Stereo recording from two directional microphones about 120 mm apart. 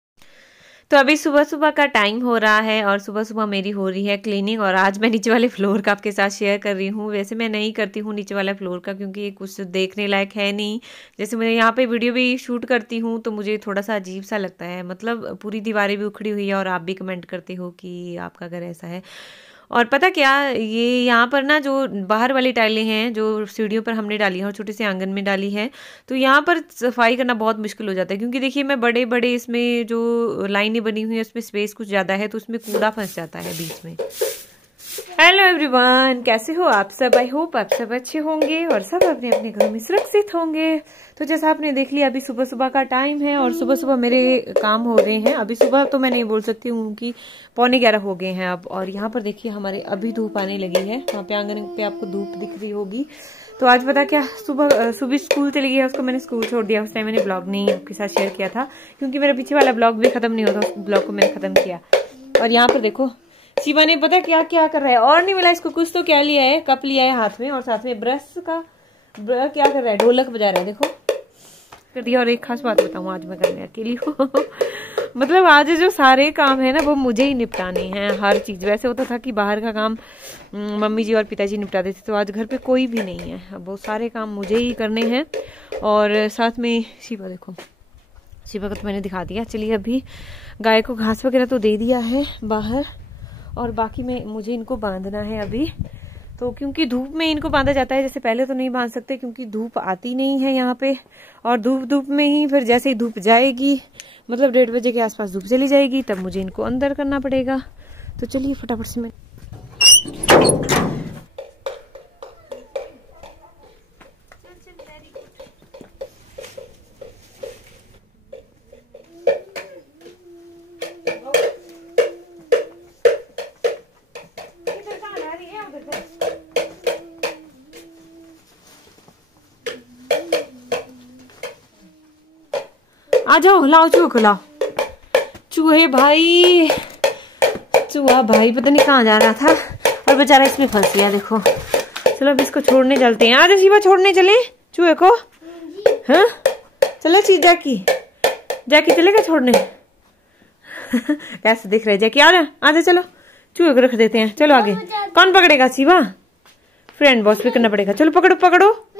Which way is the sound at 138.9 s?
25° left (ahead or behind).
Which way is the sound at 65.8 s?
50° left (ahead or behind).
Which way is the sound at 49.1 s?
40° left (ahead or behind).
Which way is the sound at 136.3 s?
45° left (ahead or behind).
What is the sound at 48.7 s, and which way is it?
A woman's voice, 15° left (ahead or behind).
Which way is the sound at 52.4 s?
30° left (ahead or behind).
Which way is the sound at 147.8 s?
60° left (ahead or behind).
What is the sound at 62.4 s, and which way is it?
A woman's voice, 35° left (ahead or behind).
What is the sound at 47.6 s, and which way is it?
A woman's voice, 20° right (ahead or behind).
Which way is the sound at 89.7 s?
10° right (ahead or behind).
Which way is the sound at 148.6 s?
15° left (ahead or behind).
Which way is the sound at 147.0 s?
30° left (ahead or behind).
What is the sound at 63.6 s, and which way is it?
A woman's voice, 55° left (ahead or behind).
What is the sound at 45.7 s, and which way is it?
Speech, 35° right (ahead or behind).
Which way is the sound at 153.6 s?
15° left (ahead or behind).